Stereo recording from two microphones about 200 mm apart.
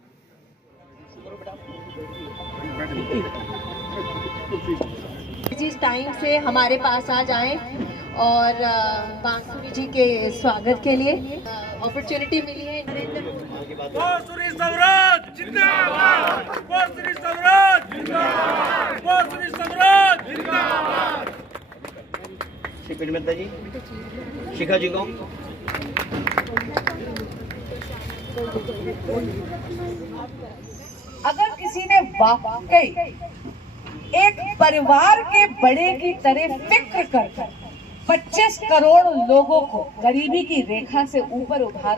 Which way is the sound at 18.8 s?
10° left (ahead or behind).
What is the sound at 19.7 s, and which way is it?
Run, 10° left (ahead or behind).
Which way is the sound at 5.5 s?
25° left (ahead or behind).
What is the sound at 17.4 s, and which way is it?
Run, 10° left (ahead or behind).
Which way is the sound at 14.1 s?
20° left (ahead or behind).